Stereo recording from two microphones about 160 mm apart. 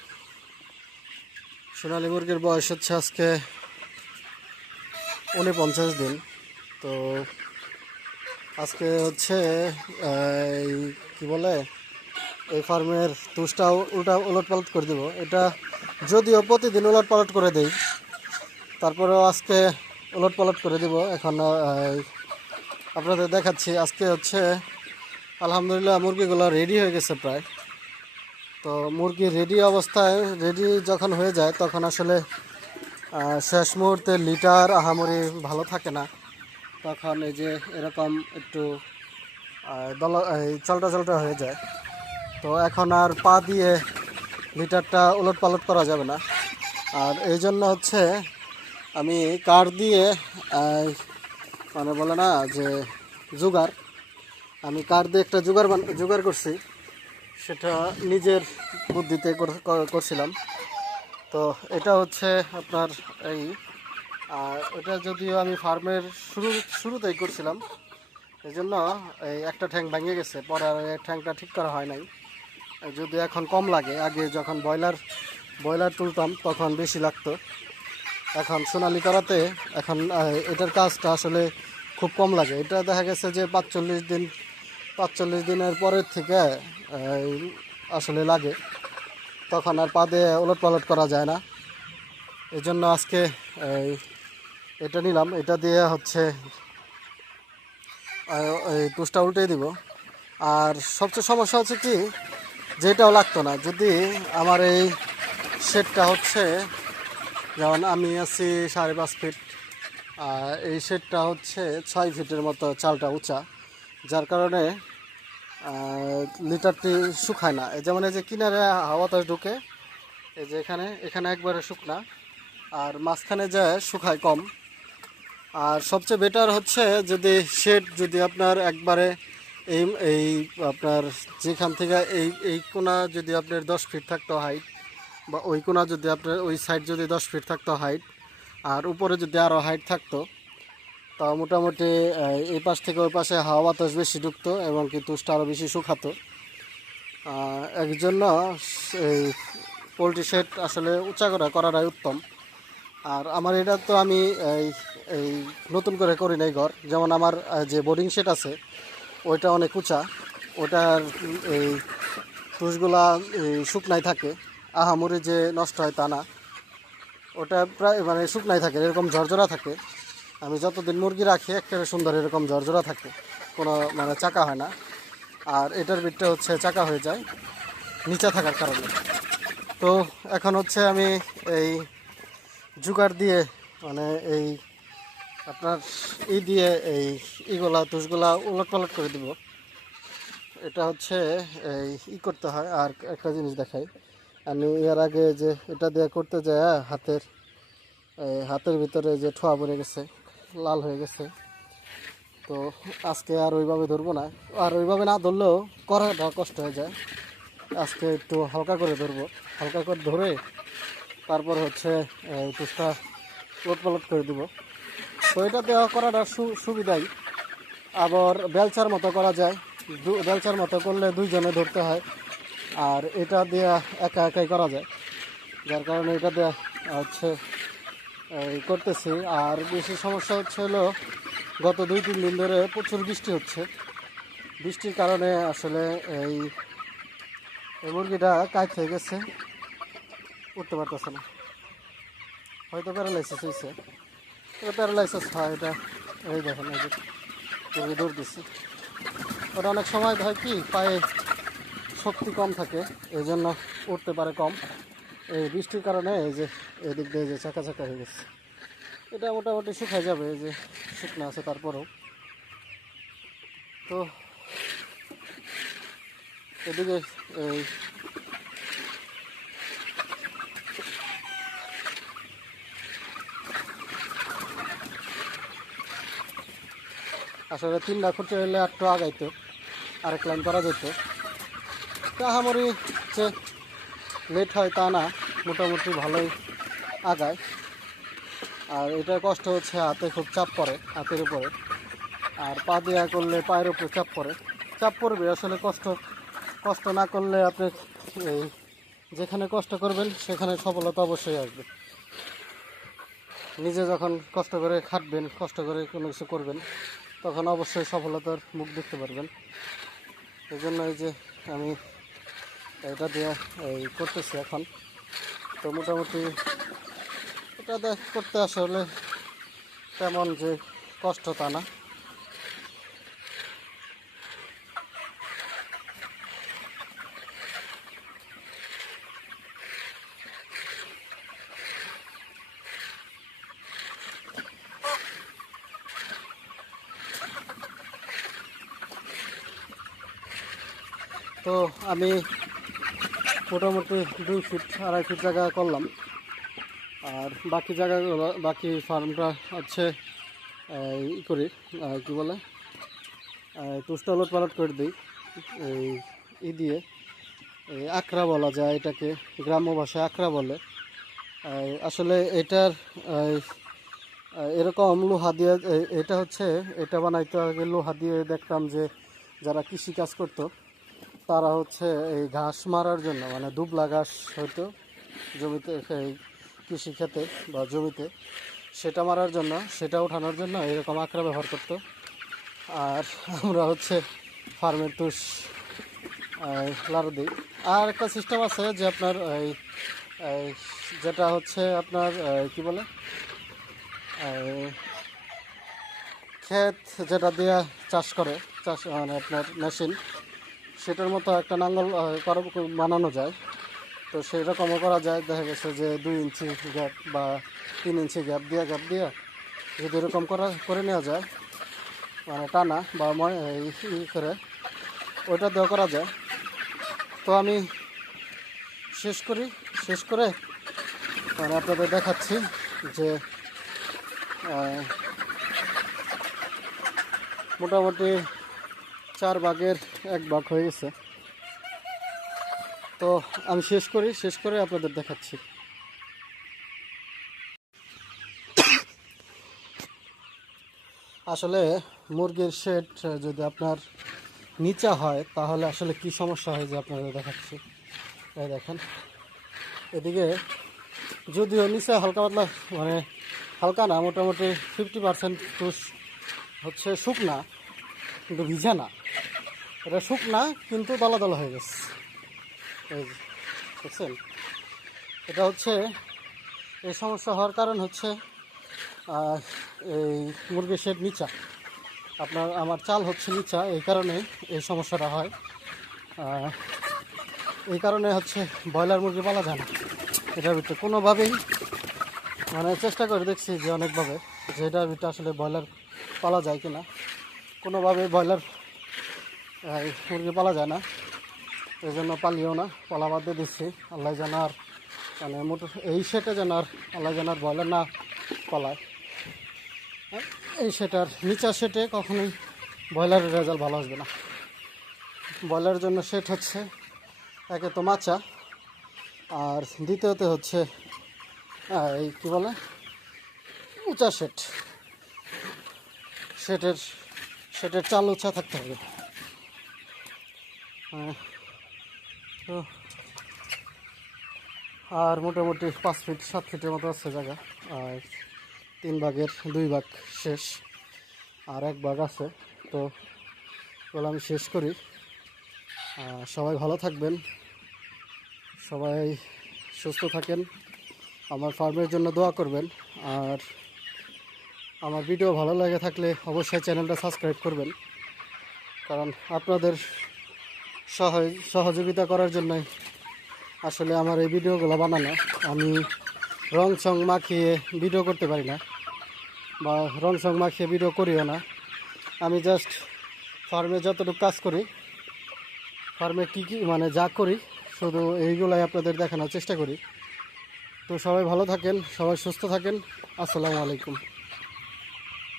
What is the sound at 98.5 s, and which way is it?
Speech, 15° right (ahead or behind).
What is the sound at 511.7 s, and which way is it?
Speech, 5° right (ahead or behind).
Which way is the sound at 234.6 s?
5° right (ahead or behind).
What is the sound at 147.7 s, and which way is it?
Speech, 15° left (ahead or behind).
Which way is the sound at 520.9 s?
5° right (ahead or behind).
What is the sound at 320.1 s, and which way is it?
Speech, 10° right (ahead or behind).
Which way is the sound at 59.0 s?
10° left (ahead or behind).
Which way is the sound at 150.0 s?
10° left (ahead or behind).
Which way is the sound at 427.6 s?
5° right (ahead or behind).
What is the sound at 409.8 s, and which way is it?
Speech, centre (ahead or behind).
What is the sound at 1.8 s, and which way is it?
Speech, 10° left (ahead or behind).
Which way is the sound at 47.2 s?
20° left (ahead or behind).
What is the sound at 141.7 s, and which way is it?
Speech, 35° left (ahead or behind).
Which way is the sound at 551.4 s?
10° left (ahead or behind).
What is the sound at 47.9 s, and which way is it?
Speech, 25° left (ahead or behind).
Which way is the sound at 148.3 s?
10° left (ahead or behind).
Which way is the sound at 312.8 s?
Centre (ahead or behind).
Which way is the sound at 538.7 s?
10° right (ahead or behind).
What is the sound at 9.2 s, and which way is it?
Speech, 10° left (ahead or behind).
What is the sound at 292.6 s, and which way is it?
Speech, centre (ahead or behind).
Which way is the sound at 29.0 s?
15° left (ahead or behind).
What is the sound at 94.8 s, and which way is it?
Speech, 15° left (ahead or behind).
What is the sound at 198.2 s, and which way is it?
Speech, 5° right (ahead or behind).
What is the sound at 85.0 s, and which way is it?
Speech, 20° left (ahead or behind).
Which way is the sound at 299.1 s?
10° left (ahead or behind).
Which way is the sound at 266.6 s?
Centre (ahead or behind).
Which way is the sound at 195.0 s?
20° right (ahead or behind).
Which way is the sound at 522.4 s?
15° right (ahead or behind).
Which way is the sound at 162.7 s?
10° left (ahead or behind).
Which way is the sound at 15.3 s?
10° left (ahead or behind).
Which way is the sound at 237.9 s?
5° right (ahead or behind).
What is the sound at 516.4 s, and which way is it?
Speech, 5° right (ahead or behind).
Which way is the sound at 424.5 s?
10° right (ahead or behind).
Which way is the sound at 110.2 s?
Centre (ahead or behind).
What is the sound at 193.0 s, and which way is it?
Speech, 5° right (ahead or behind).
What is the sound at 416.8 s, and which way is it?
Fowl, centre (ahead or behind).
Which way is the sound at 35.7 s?
5° left (ahead or behind).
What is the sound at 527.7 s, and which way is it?
Chicken, centre (ahead or behind).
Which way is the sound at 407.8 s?
Centre (ahead or behind).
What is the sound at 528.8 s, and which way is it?
Speech, centre (ahead or behind).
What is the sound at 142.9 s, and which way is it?
A man's voice, 15° left (ahead or behind).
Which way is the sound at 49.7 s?
25° left (ahead or behind).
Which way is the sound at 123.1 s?
5° left (ahead or behind).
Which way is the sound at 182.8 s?
20° left (ahead or behind).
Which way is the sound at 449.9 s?
15° right (ahead or behind).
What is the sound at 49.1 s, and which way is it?
Speech, 10° left (ahead or behind).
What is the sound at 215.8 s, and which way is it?
Speech, 15° right (ahead or behind).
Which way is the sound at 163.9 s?
35° left (ahead or behind).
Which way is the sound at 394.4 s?
5° right (ahead or behind).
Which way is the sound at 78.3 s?
20° left (ahead or behind).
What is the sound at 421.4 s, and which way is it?
Speech, 5° right (ahead or behind).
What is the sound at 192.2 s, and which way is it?
Speech, 25° right (ahead or behind).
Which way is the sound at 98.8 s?
5° left (ahead or behind).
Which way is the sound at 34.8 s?
5° right (ahead or behind).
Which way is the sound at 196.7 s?
Centre (ahead or behind).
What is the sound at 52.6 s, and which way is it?
Speech, centre (ahead or behind).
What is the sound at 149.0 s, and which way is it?
Speech, 25° left (ahead or behind).